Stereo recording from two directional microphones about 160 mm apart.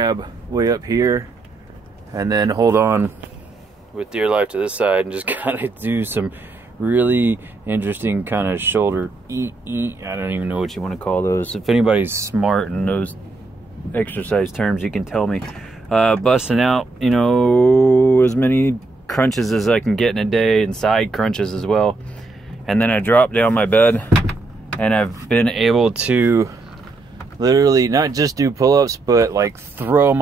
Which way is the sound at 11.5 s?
Centre (ahead or behind).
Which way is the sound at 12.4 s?
Centre (ahead or behind).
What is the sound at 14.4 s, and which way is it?
Speech, centre (ahead or behind).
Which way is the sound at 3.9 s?
5° right (ahead or behind).